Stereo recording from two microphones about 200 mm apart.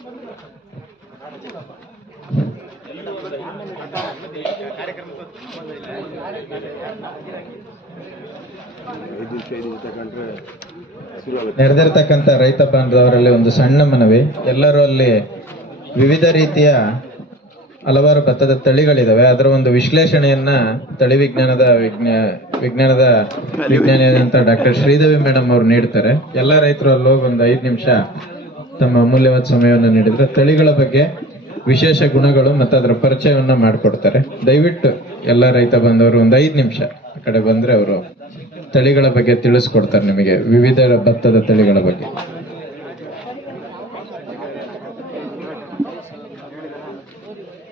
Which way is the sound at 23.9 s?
55° left (ahead or behind).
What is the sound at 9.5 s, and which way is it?
A man's voice, 50° left (ahead or behind).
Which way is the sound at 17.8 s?
55° left (ahead or behind).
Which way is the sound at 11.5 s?
60° left (ahead or behind).